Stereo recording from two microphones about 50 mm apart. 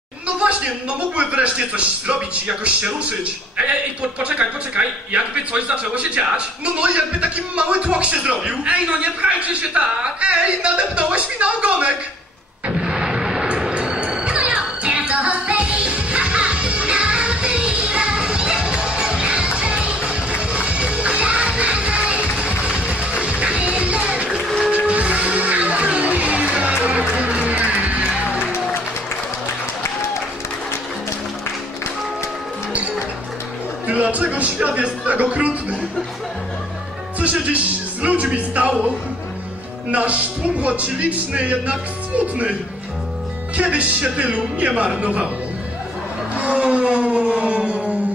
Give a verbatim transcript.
No właśnie, no mógłby wreszcie coś zrobić, jakoś się ruszyć. Ej, ej, po, poczekaj, poczekaj, jakby coś zaczęło się dziać. No, no, jakby taki mały tłok się zrobił. Ej, no nie pchajcie się tak. Ej, nadepnąłeś mi na ogonek. Dlaczego świat jest tak okrutny? Co się dziś z ludźmi stało? Nasz tłum, choć liczny, jednak smutny. Kiedyś się tylu nie marnowało.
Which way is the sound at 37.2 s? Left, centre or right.
Right.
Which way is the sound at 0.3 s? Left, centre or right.
Right.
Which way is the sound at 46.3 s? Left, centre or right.
Right.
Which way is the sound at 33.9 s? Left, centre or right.
Right.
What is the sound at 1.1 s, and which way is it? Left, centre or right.
A man's voice, right.